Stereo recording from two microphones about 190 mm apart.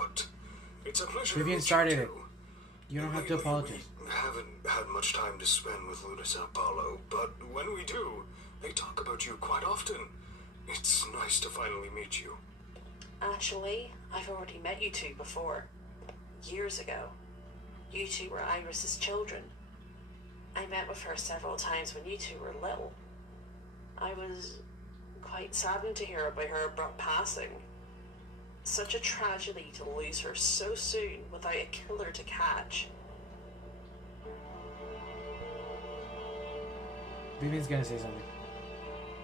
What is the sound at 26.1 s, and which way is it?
A woman's voice, 40° left (ahead or behind).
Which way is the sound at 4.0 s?
40° left (ahead or behind).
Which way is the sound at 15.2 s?
40° left (ahead or behind).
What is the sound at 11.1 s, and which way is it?
Speech, 40° left (ahead or behind).